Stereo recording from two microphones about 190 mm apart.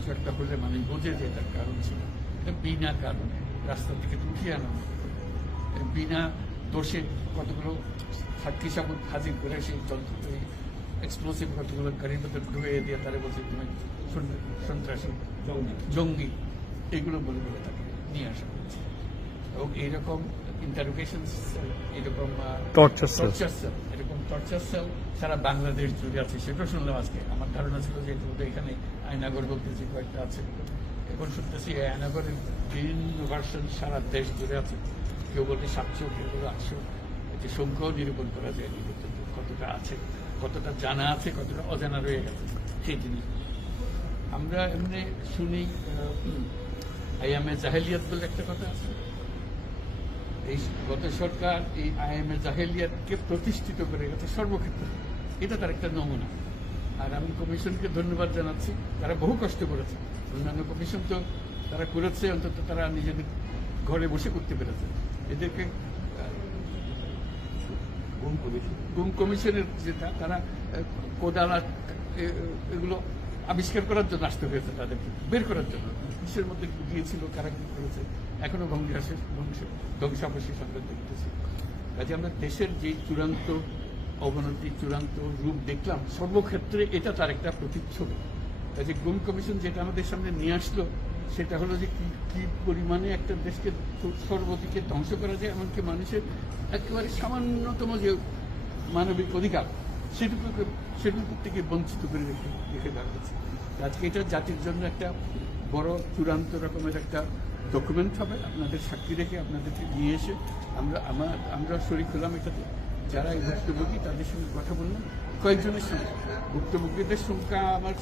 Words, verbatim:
একটা হলে মানে বোঝে যে এটার কারণ ছিল, বিনা কারণে রাস্তা থেকে উঠিয়ে আনা, বিনা দোষে কতগুলো সাক্ষী সাবুত হাজির করে সেই যন্ত্র এক্সপ্লোসিভ কতগুলো গাড়ির মধ্যে ঢুয়ে দিয়ে তারা বলছে তুমি সন্ত্রাসী জঙ্গি এইগুলো বলে বলে তাকে নিয়ে আসা হয়েছে। এবং এইরকম ইন্টারোগেশন এরকম টর্চার সেল এরকম টর্চার সেল সারা বাংলাদেশ জুড়ে আছে, সেটাও শুনলাম আজকে। আমার ধারণা ছিল যে এখানে আয়নাগর বলতেছি কয়েকটা আছে, এখন শুনতেছি আয়নাগরের বিভিন্ন ভার্সন সারা দেশ জুড়ে আছে। কেউ বলে সাতশো, কেউ বলে আটশো, যে সংখ্যাও নিরূপণ করা যায়নি কতটা আছে, কতটা জানা আছে, কতটা অজানা রয়ে গেছে সেই জিনিস। আমরা এমনি শুনি আইএমএ জাহেলিয়াত বলে একটা কথা আছে। এই গত সরকার এই আইএমএ জাহেলিয়াতকে প্রতিষ্ঠিত করে গেছে সর্বক্ষেত্রে, এটা তার একটা নমুনা। আর আমি কমিশনকে ধন্যবাদ জানাচ্ছি, তারা বহু কষ্ট করেছে। অন্যান্য কমিশন তো তারা করেছে, অন্তত তারা নিজেদের ঘরে বসে করতে পেরেছে। এদেরকে গুম কমিশনের যেটা, তারা কোদালা এগুলো আবিষ্কার করার জন্য আসতে হয়েছে, তাদেরকে বের করার জন্য কিসের মধ্যে গিয়েছিল, কারা কি করেছে, এখনো ধ্বংসাবশেষ আমরা দেখতেছি। কাজে আমরা দেশের যে চূড়ান্ত অবনতি, চূড়ান্ত রূপ দেখলাম সর্বক্ষেত্রে, এটা তার একটা প্রতিচ্ছবি। কাজে গুম কমিশন যেটা আমাদের সামনে নিয়ে আসলো, সেটা হলো যে কি কি পরিমাণে একটা দেশকে সর্বদিকে ধ্বংস করা যায়, এমনকি মানুষের একেবারে সামান্যতম যে মানবিক অধিকার সেটুকুকে সেটুকু থেকে বঞ্চিত করে রেখে রেখে দেওয়া হচ্ছে। আজকে এটা জাতির জন্য একটা বড় চূড়ান্ত রকমের একটা ডকুমেন্ট হবে। আপনাদের সাক্ষী রেখে আপনাদেরকে নিয়ে এসে আমরা আমার আমরা শরিক হলাম এটাতে। যারা এই ভুক্তভোগী তাদের সঙ্গে কথা বললাম, কয়েকজনের সঙ্গে ভুক্তভোগীদের সংখ্যা আমার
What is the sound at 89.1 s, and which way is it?
A man's voice, 5° right (ahead or behind).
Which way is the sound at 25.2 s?
Centre (ahead or behind).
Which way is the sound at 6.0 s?
Centre (ahead or behind).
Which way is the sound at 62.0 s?
Centre (ahead or behind).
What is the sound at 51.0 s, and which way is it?
Speech, centre (ahead or behind).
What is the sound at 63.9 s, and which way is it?
Speech, centre (ahead or behind).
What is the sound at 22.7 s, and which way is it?
A man's voice, 15° left (ahead or behind).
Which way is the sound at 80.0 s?
Centre (ahead or behind).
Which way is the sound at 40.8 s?
Centre (ahead or behind).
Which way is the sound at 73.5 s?
Centre (ahead or behind).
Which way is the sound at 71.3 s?
Centre (ahead or behind).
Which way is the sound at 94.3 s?
5° right (ahead or behind).